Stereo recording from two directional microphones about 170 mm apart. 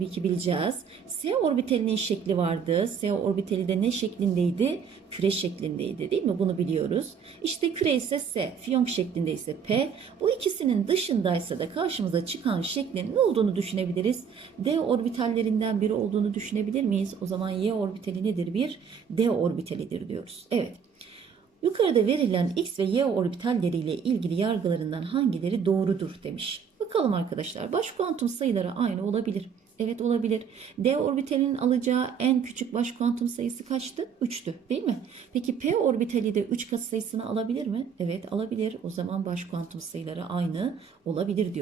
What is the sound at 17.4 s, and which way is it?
A woman's voice, 30° right (ahead or behind).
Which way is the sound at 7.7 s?
35° right (ahead or behind).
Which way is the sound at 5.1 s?
30° right (ahead or behind).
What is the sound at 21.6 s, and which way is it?
A woman's voice, 35° right (ahead or behind).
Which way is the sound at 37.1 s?
35° right (ahead or behind).